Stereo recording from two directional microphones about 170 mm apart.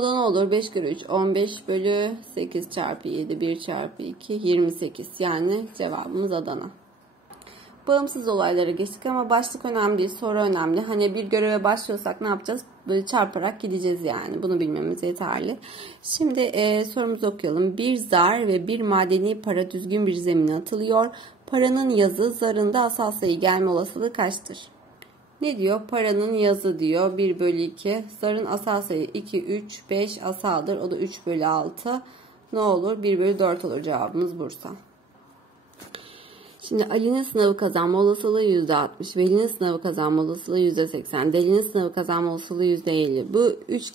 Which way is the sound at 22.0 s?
30° right (ahead or behind).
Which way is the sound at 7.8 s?
25° right (ahead or behind).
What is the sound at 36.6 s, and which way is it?
A woman's voice, 30° right (ahead or behind).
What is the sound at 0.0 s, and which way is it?
Speech, 25° right (ahead or behind).